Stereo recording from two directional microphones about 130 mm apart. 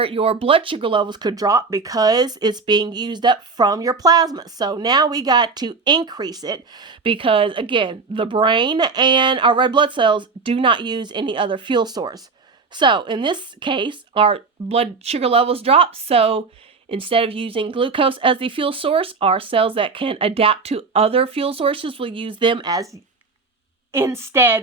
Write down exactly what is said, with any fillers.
your blood sugar levels could drop because it's being used up from your plasma. So now we got to increase it because, again, the brain and our red blood cells do not use any other fuel source. So in this case, our blood sugar levels drop. So instead of using glucose as the fuel source, our cells that can adapt to other fuel sources will use them as instead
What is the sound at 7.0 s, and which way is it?
Speech, 40° right (ahead or behind).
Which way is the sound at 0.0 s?
45° right (ahead or behind).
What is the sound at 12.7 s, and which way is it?
A woman's voice, 35° right (ahead or behind).